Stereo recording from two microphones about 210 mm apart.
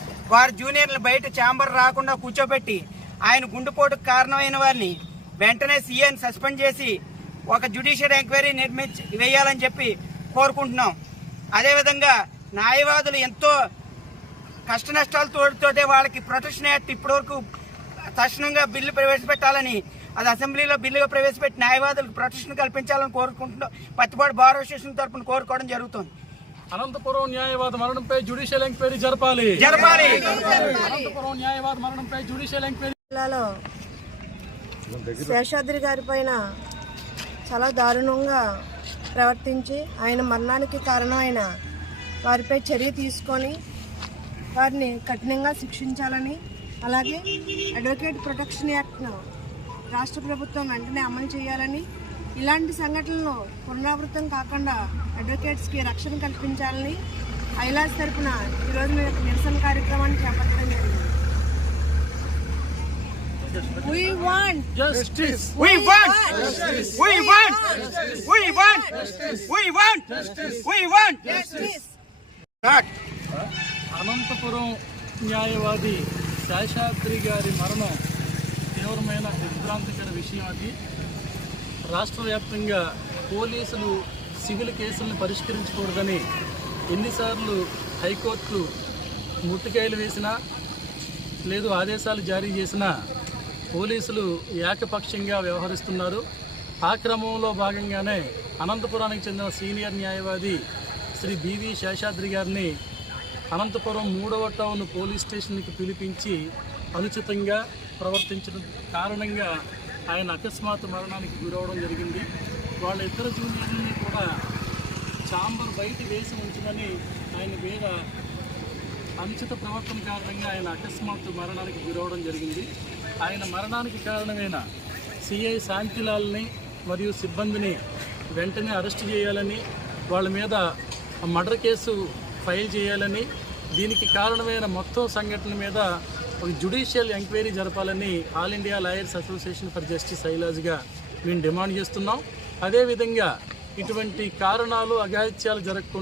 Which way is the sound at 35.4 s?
30° right (ahead or behind).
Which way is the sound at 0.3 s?
5° right (ahead or behind).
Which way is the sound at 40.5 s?
15° right (ahead or behind).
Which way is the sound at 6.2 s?
10° right (ahead or behind).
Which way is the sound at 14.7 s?
5° right (ahead or behind).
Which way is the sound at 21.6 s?
5° right (ahead or behind).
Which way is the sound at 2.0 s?
5° right (ahead or behind).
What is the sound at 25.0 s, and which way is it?
A man's voice, centre (ahead or behind).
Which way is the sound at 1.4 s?
20° right (ahead or behind).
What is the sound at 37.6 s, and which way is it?
Speech, 30° right (ahead or behind).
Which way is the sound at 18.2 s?
Centre (ahead or behind).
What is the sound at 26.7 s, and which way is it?
Speech, 10° left (ahead or behind).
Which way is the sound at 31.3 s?
20° left (ahead or behind).